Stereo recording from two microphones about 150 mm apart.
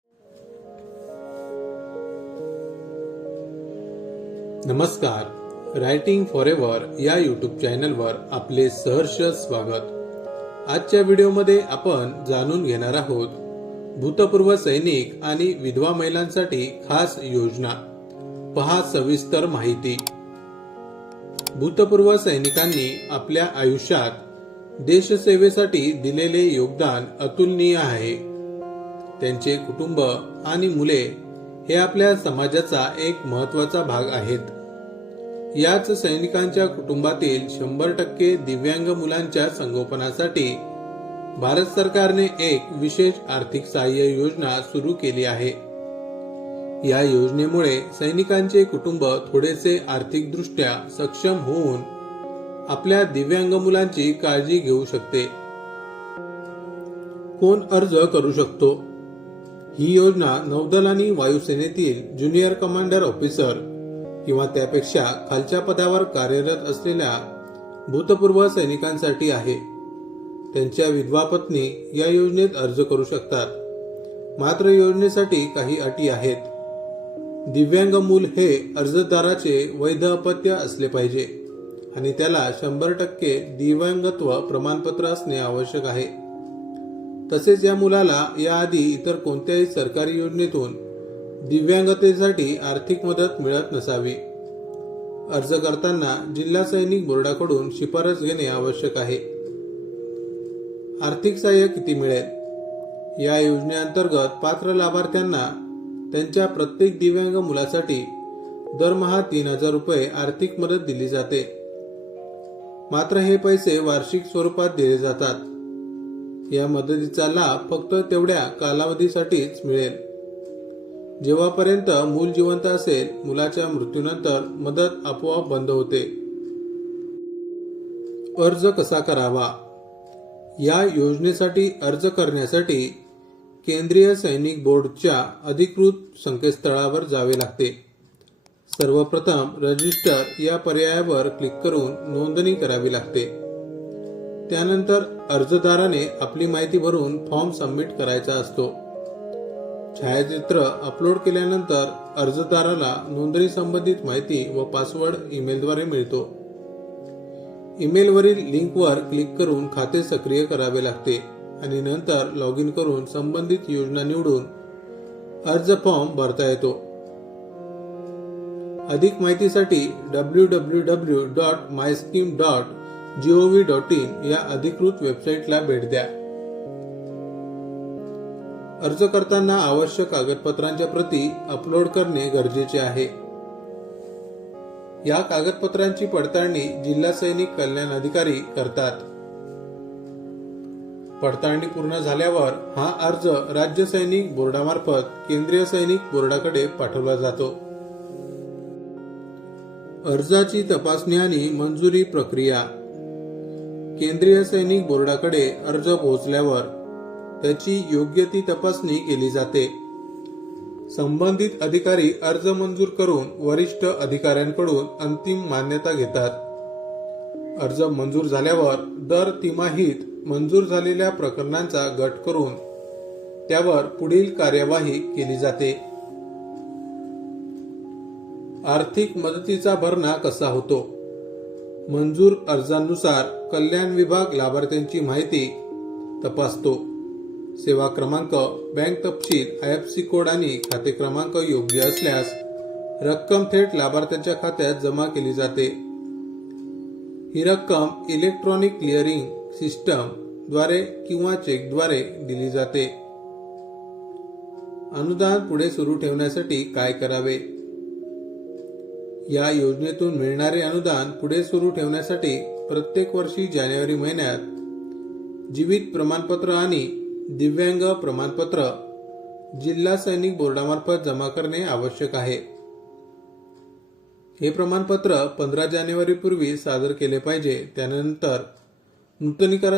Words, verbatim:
नमस्कार, writing forever या YouTube चॅनलवर आपले सहर्ष स्वागत। आजच्या व्हिडिओमध्ये आपण जाणून घेणार आहोत भूतपूर्व सैनिक आणि विधवा महिलांसाठी खास योजना। पहा सविस्तर माहिती। भूतपूर्व सैनिकांनी आपल्या आयुष्यात देशसेवेसाठी दिलेले योगदान अतुलनीय आहे। त्यांचे कुटुंब आणि मुले हे आपल्या समाजाचा एक महत्त्वाचा भाग आहेत। याच सैनिकांच्या कुटुंबातील शंभर टक्के दिव्यांग मुलांच्या संगोपनासाठी भारत सरकारने एक विशेष आर्थिक सहाय्य योजना सुरू केली आहे। या योजनेमुळे सैनिकांचे कुटुंब थोडेसे आर्थिकदृष्ट्या सक्षम होऊन आपल्या दिव्यांग मुलांची काळजी घेऊ शकते। कोण अर्ज करू शकतो? ही योजना नौदल आणि वायुसेनेतील ज्युनियर कमांडर ऑफिसर किंवा त्यापेक्षा खालच्या पदावर कार्यरत असलेल्या भूतपूर्व सैनिकांसाठी आहे। त्यांच्या विधवा पत्नी या योजनेत अर्ज करू शकतात। मात्र योजनेसाठी काही अटी आहेत। दिव्यांग मूल हे अर्जदाराचे वैध अपत्य असले पाहिजे आणि त्याला शंभर टक्के दिव्यांगत्व प्रमाणपत्र असणे आवश्यक आहे। तसेच या मुलाला याआधी इतर कोणत्याही सरकारी योजनेतून दिव्यांगतेसाठी आर्थिक मदत मिळत नसावी। अर्ज करताना जिल्हा सैनिक बोर्डाकडून शिफारस घेणे आवश्यक आहे। आर्थिक सहाय्य किती मिळेल? या योजनेअंतर्गत पात्र लाभार्थ्यांना त्यांच्या प्रत्येक दिव्यांग मुलासाठी दरमहा तीन हजार रुपये आर्थिक मदत दिली जाते। मात्र हे पैसे वार्षिक स्वरूपात दिले जातात। या मदतीचा लाभ फक्त तेवढ्या कालावधीसाठीच मिळेल जेव्हापर्यंत मूल जिवंत असेल। मुलाच्या मृत्यूनंतर मदत आपोआप बंद होते। अर्ज कसा करावा? या योजनेसाठी अर्ज करण्यासाठी केंद्रीय सैनिक बोर्डच्या अधिकृत संकेतस्थळावर जावे लागते। सर्वप्रथम रजिस्टर या पर्यायावर क्लिक करून नोंदणी करावी लागते। त्यानंतर अर्जदाराने आपली माहिती भरून फॉर्म सबमिट करायचा असतो। छायाचित्र अपलोड केल्यानंतर अर्जदाराला नोंदणी संबंधित माहिती व पासवर्ड ईमेलद्वारे मिळतो। ईमेलवरील लिंकवर क्लिक करून खाते सक्रिय करावे लागते आणि नंतर लॉग इन करून संबंधित योजना निवडून अर्ज फॉर्म भरता येतो। अधिक माहितीसाठी W W W dot my scheme dot G O V dot in या अधिकृत वेबसाईटला भेट द्या। अर्ज करताना आवश्यक कागदपत्रांच्या प्रती अपलोड करणे गरजेचे आहे। या कागदपत्रांची पडताळणी जिल्हा सैनिक कल्याण अधिकारी करतात। पडताळणी पूर्ण झाल्यावर हा अर्ज राज्य सैनिक बोर्डामार्फत केंद्रीय सैनिक बोर्डाकडे पाठवला जातो। अर्जाची तपासणी आणि मंजुरी प्रक्रिया। केंद्रीय सैनिक बोर्डाकडे अर्ज पोहोचल्यावर त्याची योग्य ती तपासणी केली जाते। संबंधित अधिकारी अर्ज मंजूर करून वरिष्ठ अधिकाऱ्यांकडून अंतिम मान्यता घेतात। अर्ज मंजूर झाल्यावर दर तिमाहीत मंजूर झालेल्या प्रकरणांचा गट करून त्यावर पुढील कार्यवाही केली जाते। आर्थिक मदतीचा भरणा कसा होतो? मंजूर अर्जानुसार कल्याण विभाग लाभार्थ्यांची माहिती तपासतो। सेवा क्रमांक, बँक तपशील, आय एफ सी कोड आणि खाते क्रमांक योग्य असल्यास रक्कम थेट लाभार्थ्यांच्या खात्यात जमा केली जाते। ही रक्कम इलेक्ट्रॉनिक क्लिअरिंग सिस्टम द्वारे किंवा चेकद्वारे दिली जाते। अनुदान पुढे सुरू ठेवण्यासाठी काय करावे? या योजनेतून मिळणारे अनुदान पुढे सुरू ठेवण्यासाठी प्रत्येक वर्षी जानेवारी महिन्यात जीवित प्रमाणपत्र आणि दिव्यांग प्रमाणपत्र जिल्हा सैनिक बोर्डामार्फत जमा करणे आवश्यक आहे। हे प्रमाणपत्र पंधरा जानेवारी पूर्वी सादर केले पाहिजे। त्यानंतर नूतनीकरण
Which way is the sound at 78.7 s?
60° left (ahead or behind).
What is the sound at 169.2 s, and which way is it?
Speech, 30° left (ahead or behind).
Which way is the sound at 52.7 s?
90° left.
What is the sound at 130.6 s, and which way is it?
Music, 25° left (ahead or behind).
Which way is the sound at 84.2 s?
30° left (ahead or behind).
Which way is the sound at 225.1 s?
30° left (ahead or behind).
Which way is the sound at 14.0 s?
90° left.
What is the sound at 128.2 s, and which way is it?
Music, 30° left (ahead or behind).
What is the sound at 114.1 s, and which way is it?
Speech, 30° left (ahead or behind).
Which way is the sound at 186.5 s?
30° left (ahead or behind).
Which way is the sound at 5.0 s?
90° left.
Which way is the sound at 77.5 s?
25° left (ahead or behind).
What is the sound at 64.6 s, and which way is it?
Speech, 25° left (ahead or behind).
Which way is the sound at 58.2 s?
55° left (ahead or behind).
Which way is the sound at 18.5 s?
90° left.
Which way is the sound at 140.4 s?
30° left (ahead or behind).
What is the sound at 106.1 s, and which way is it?
Speech, 60° left (ahead or behind).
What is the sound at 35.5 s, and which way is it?
Music, 90° left.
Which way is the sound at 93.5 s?
60° left (ahead or behind).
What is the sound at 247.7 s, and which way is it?
Speech, 30° left (ahead or behind).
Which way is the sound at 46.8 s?
90° left.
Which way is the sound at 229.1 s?
30° left (ahead or behind).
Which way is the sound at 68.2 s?
30° left (ahead or behind).